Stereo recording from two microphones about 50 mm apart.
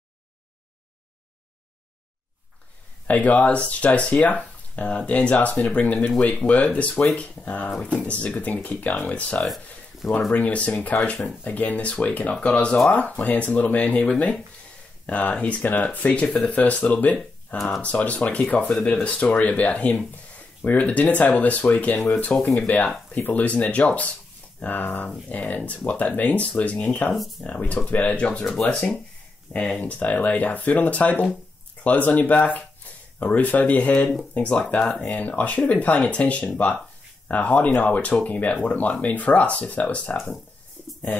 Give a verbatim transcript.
Hey guys, it's Jace here. Uh, Dan's asked me to bring the midweek word this week. Uh, we think this is a good thing to keep going with, so we want to bring you with some encouragement again this week. And I've got Isaiah, my handsome little man, here with me. Uh, he's going to feature for the first little bit. Um, so I just want to kick off with a bit of a story about him. We were at the dinner table this week and we were talking about people losing their jobs um, and what that means, losing income. Uh, we talked about our jobs are a blessing and they allow you to have food on the table, clothes on your back, a roof over your head, things like that. And I should have been paying attention, but uh, Heidi and I were talking about what it might mean for us if that was to happen. And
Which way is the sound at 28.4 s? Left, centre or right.
Centre.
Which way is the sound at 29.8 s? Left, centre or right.
Left.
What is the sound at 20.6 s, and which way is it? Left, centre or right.
Speech, left.